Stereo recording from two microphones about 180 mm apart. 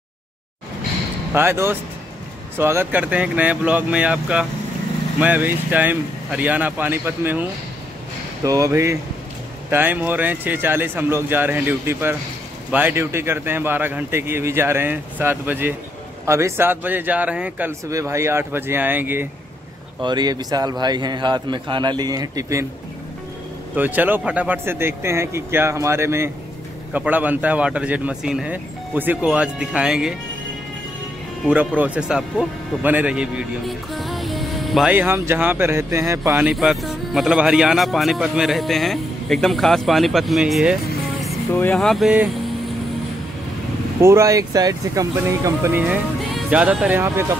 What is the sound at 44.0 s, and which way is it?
Speech, 15° right (ahead or behind).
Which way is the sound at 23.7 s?
10° right (ahead or behind).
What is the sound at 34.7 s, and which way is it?
Speech, 5° right (ahead or behind).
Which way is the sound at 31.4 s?
10° right (ahead or behind).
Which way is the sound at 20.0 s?
25° right (ahead or behind).